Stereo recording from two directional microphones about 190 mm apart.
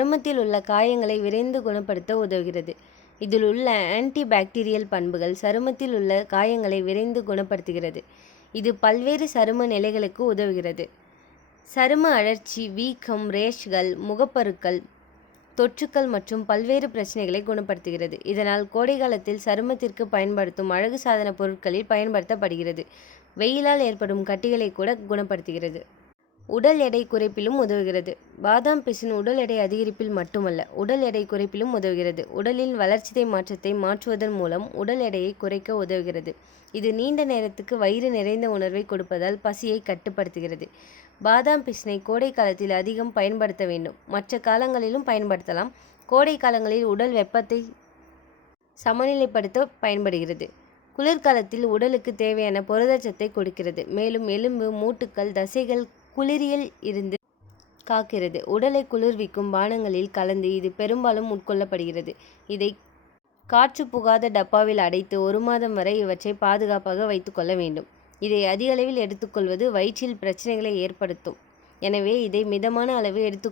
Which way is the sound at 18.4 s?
40° left (ahead or behind).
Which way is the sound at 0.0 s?
35° left (ahead or behind).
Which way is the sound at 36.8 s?
45° left (ahead or behind).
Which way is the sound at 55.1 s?
45° left (ahead or behind).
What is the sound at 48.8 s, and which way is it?
A woman's voice, 40° left (ahead or behind).